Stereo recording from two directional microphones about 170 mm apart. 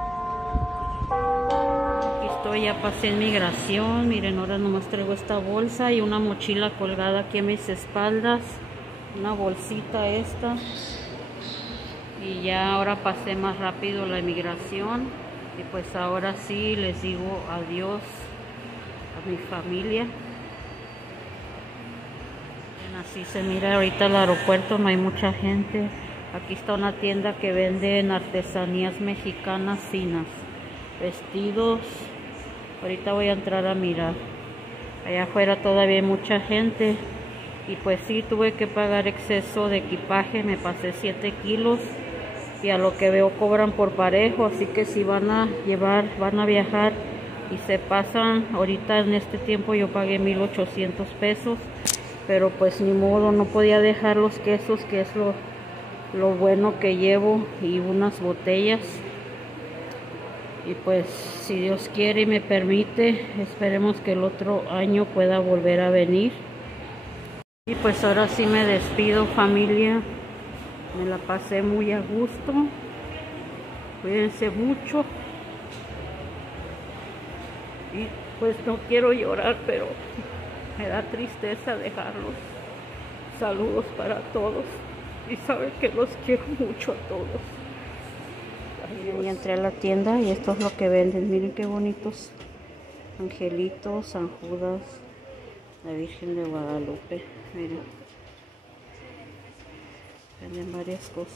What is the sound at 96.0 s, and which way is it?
A woman's voice, 5° right (ahead or behind).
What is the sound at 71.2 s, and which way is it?
Speech, 10° left (ahead or behind).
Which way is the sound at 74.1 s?
15° left (ahead or behind).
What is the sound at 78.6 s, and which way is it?
Speech, 10° left (ahead or behind).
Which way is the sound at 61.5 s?
5° left (ahead or behind).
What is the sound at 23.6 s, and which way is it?
Speech, 5° left (ahead or behind).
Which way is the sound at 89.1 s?
15° left (ahead or behind).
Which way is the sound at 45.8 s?
10° left (ahead or behind).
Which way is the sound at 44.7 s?
20° left (ahead or behind).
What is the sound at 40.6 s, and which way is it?
A woman's voice, 10° left (ahead or behind).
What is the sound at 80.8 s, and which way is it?
Speech, 10° left (ahead or behind).